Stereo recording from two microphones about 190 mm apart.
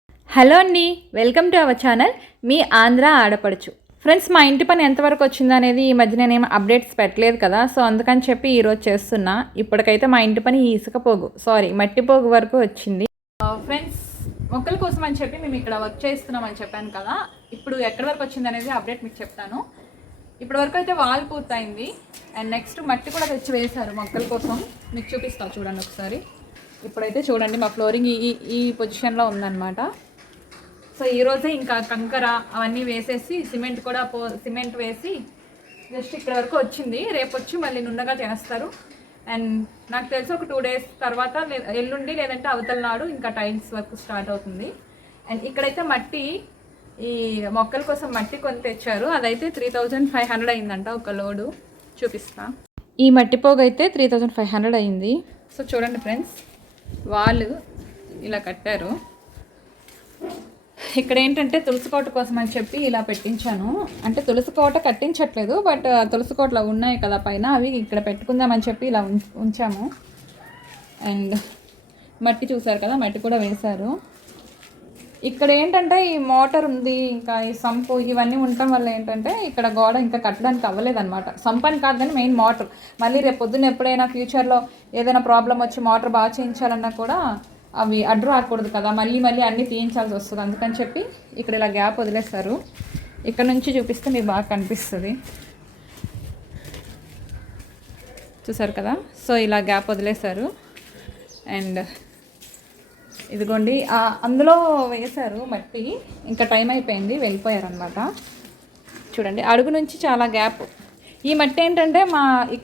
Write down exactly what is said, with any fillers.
Hello అండి, welcome to our channel మీ ఆంధ్ర ఆడపడుచు. Friends, మా ఇంటి పని ఎంతవరకు వచ్చిందనేది ఈ మధ్య నేనేం అప్డేట్స్ పెట్టలేదు కదా, సో అందుకని చెప్పి ఈరోజు చేస్తున్నా. ఇప్పటికైతే మా ఇంటి పని ఇసుక పోగు సారీ మట్టి పోగు వరకు వచ్చింది. ఫ్రెండ్స్, మొక్కల కోసం అని చెప్పి మేము ఇక్కడ వర్క్ చేస్తున్నామని చెప్పాను కదా. ఇప్పుడు ఎక్కడి వరకు వచ్చింది అనేది అప్డేట్ మీకు చెప్తాను. ఇప్పటి వరకు అయితే వాల్ పూర్తయింది అండ్ నెక్స్ట్ మట్టి కూడా తెచ్చి వేశారు మొక్కల కోసం. మీకు చూపిస్తాను చూడండి ఒకసారి. ఇప్పుడైతే చూడండి మా ఫ్లోరింగ్ ఈ ఈ పొజిషన్లో ఉందన్నమాట. సో ఈరోజే ఇంకా కంకర అవన్నీ వేసేసి సిమెంట్ కూడా పో సిమెంట్ వేసి జస్ట్ ఇక్కడ వరకు వచ్చింది. రేపు వచ్చి మళ్ళీ నున్నగా చేస్తారు. అండ్ నాకు తెలిసి ఒక టూ డేస్ తర్వాత ఎల్లుండి లేదంటే అవతల నాడు ఇంకా టైల్స్ వర్క్ స్టార్ట్ అవుతుంది. అండ్ ఇక్కడైతే మట్టి ఈ మొక్కల కోసం మట్టి కొని తెచ్చారు. అదైతే త్రీ థౌజండ్ ఫైవ్ హండ్రెడ్ అయిందంట ఒక లోడు. చూపిస్తా. ఈ మట్టి పోగు అయితే త్రీ థౌజండ్ ఫైవ్ హండ్రెడ్ అయింది. సో చూడండి ఫ్రెండ్స్, వాళ్ళు ఇలా కట్టారు. ఇక్కడ ఏంటంటే తులసి కోట కోసం అని చెప్పి ఇలా పెట్టించాను. అంటే తులసి కోట కట్టించట్లేదు, బట్ తులసి కోటలో ఉన్నాయి కదా పైన, అవి ఇక్కడ పెట్టుకుందామని చెప్పి ఇలా ఉంచాము. అండ్ మట్టి చూసారు కదా, మట్టి కూడా వేశారు. ఇక్కడ ఏంటంటే ఈ మోటార్ ఉంది, ఇంకా ఈ సంపు ఇవన్నీ ఉండటం వల్ల ఏంటంటే ఇక్కడ గోడ ఇంకా కట్టడానికి అవ్వలేదన్నమాట. సంపు అని కాదు కానీ మెయిన్ మోటార్. మళ్ళీ రేపు పొద్దున్న ఎప్పుడైనా ఫ్యూచర్లో ఏదైనా ప్రాబ్లం వచ్చి మోటార్ బాగా చేయించాలన్నా కూడా అవి అడ్డు రాకూడదు కదా, మళ్ళీ మళ్ళీ అన్నీ తీయించాల్సి వస్తుంది. అందుకని చెప్పి ఇక్కడ ఇలా గ్యాప్ వదిలేస్తారు. ఇక్కడ నుంచి చూపిస్తే మీకు బాగా కనిపిస్తుంది. చూసారు కదా, సో ఇలా గ్యాప్ వదిలేశారు. అండ్ ఇదిగోండి అందులో వేశారు మట్టి. ఇంకా టైం అయిపోయింది, వెళ్ళిపోయారు అనమాట. చూడండి అడుగు నుంచి చాలా గ్యాప్. ఈ మట్టి ఏంటంటే మా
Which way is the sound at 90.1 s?
20° right (ahead or behind).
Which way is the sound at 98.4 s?
Centre (ahead or behind).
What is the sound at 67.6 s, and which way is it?
A woman's voice, 15° right (ahead or behind).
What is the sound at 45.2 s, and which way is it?
A woman's voice, 15° left (ahead or behind).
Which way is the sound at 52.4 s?
10° left (ahead or behind).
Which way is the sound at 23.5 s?
15° left (ahead or behind).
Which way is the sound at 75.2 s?
20° right (ahead or behind).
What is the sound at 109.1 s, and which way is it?
A woman's voice, 5° right (ahead or behind).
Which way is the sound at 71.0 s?
25° right (ahead or behind).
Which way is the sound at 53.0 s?
10° right (ahead or behind).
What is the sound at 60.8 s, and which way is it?
A woman's voice, centre (ahead or behind).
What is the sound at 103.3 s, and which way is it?
A woman's voice, 10° right (ahead or behind).